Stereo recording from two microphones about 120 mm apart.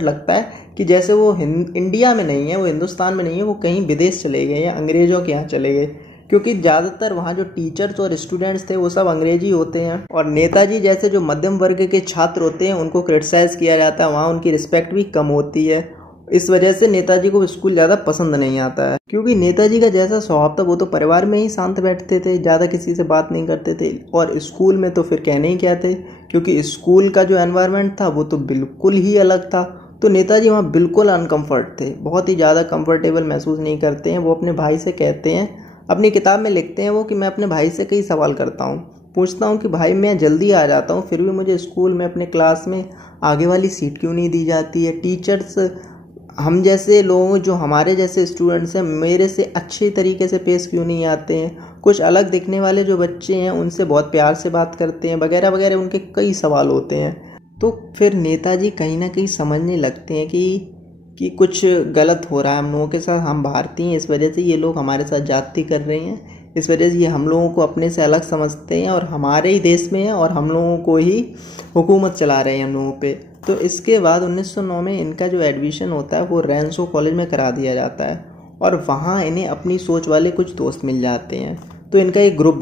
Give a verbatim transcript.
लगता है कि जैसे वो इंडिया में नहीं है, वो हिंदुस्तान में नहीं है, वो कहीं विदेश चले गए या अंग्रेज़ों के यहाँ चले गए, क्योंकि ज़्यादातर वहाँ जो टीचर्स और स्टूडेंट्स थे वो सब अंग्रेजी होते हैं। और नेताजी जैसे जो मध्यम वर्ग के छात्र होते हैं उनको क्रिटिसाइज़ किया जाता है, वहाँ उनकी रिस्पेक्ट भी कम होती है। इस वजह से नेताजी को स्कूल ज़्यादा पसंद नहीं आता है, क्योंकि नेताजी का जैसा स्वभाव था वो तो परिवार में ही शांत बैठते थे, ज़्यादा किसी से बात नहीं करते थे, और स्कूल में तो फिर कहने ही क्या थे, क्योंकि स्कूल का जो एनवायरनमेंट था वो तो बिल्कुल ही अलग था। तो नेताजी वहाँ बिल्कुल अनकम्फर्ट थे, बहुत ही ज़्यादा कंफर्टेबल महसूस नहीं करते हैं। वो अपने भाई से कहते हैं, अपनी किताब में लिखते हैं वो कि मैं अपने भाई से कई सवाल करता हूँ, पूछता हूँ कि भाई मैं जल्दी आ जाता हूँ फिर भी मुझे स्कूल में अपने क्लास में आगे वाली सीट क्यों नहीं दी जाती है। टीचर्स हम जैसे लोगों जो हमारे जैसे स्टूडेंट्स हैं मेरे से अच्छे तरीके से पेश क्यों नहीं आते हैं। कुछ अलग दिखने वाले जो बच्चे हैं उनसे बहुत प्यार से बात करते हैं वगैरह वगैरह, उनके कई सवाल होते हैं। तो फिर नेताजी कहीं ना कहीं समझने लगते हैं कि कि कुछ गलत हो रहा है हम लोगों के साथ, हम भारतीय हैं, इस वजह से ये लोग हमारे साथ जाति कर रहे हैं, इस वजह से ये हम लोगों को अपने से अलग समझते हैं और हमारे ही देश में है और हम लोगों को ही हुकूमत चला रहे हैं हम लोगों पे। तो इसके बाद उन्नीस सौ नौ में इनका जो एडमिशन होता है वो रेंसो कॉलेज में करा दिया जाता है और वहाँ इन्हें अपनी सोच वाले कुछ दोस्त मिल जाते हैं। तो इनका एक ग्रुप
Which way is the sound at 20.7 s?
30° left (ahead or behind).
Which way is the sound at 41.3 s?
30° left (ahead or behind).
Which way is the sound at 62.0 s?
45° left (ahead or behind).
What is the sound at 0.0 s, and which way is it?
Speech, 40° left (ahead or behind).